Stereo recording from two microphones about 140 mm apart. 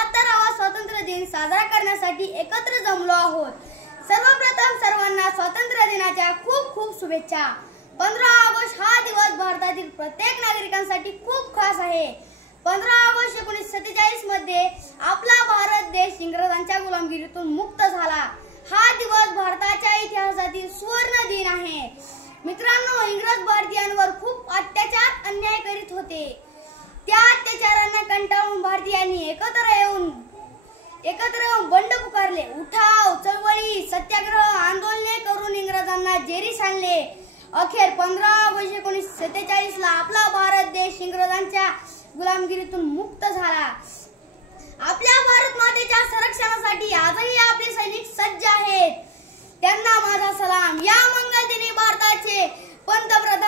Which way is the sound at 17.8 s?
15° left (ahead or behind).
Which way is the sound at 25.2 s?
20° left (ahead or behind).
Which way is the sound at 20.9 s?
15° left (ahead or behind).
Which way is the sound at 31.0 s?
15° left (ahead or behind).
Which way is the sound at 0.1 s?
15° left (ahead or behind).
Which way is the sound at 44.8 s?
20° left (ahead or behind).